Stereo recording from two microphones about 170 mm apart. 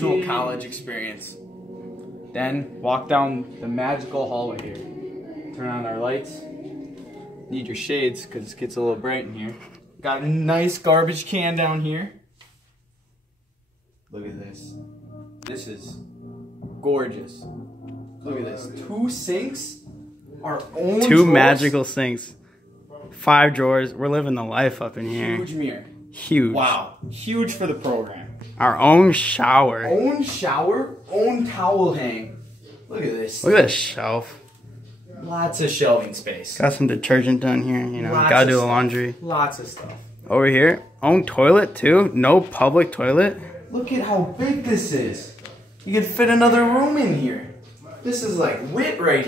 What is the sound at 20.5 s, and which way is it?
Speech, 5° right (ahead or behind).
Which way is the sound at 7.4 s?
Centre (ahead or behind).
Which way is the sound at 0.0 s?
10° left (ahead or behind).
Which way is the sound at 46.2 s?
5° left (ahead or behind).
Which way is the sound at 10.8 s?
30° right (ahead or behind).